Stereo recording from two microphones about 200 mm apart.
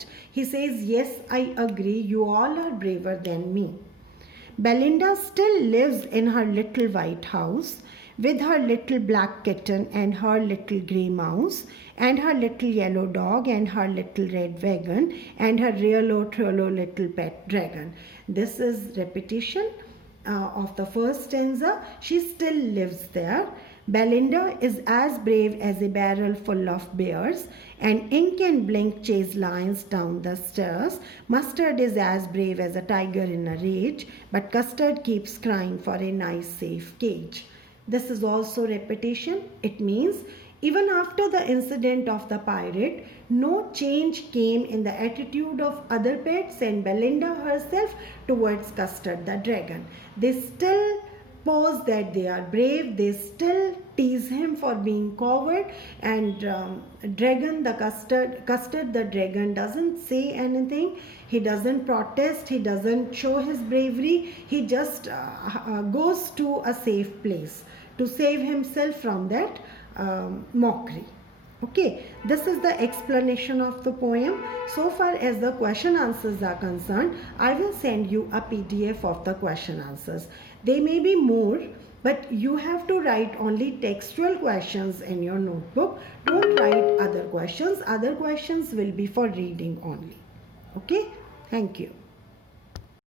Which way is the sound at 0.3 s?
50° right (ahead or behind).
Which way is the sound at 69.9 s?
50° right (ahead or behind).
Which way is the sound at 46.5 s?
50° right (ahead or behind).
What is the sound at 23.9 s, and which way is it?
A woman's voice, 55° right (ahead or behind).